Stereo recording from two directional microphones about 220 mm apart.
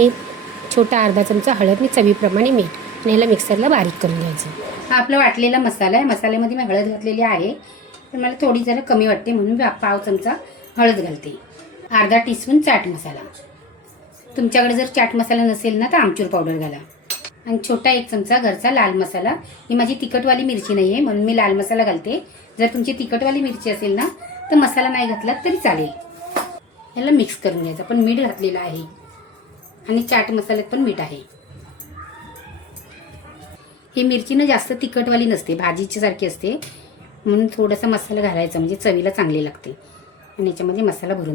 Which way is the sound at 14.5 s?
35° left (ahead or behind).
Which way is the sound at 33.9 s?
55° left (ahead or behind).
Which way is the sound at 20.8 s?
40° left (ahead or behind).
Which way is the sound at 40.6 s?
55° left (ahead or behind).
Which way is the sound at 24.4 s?
40° left (ahead or behind).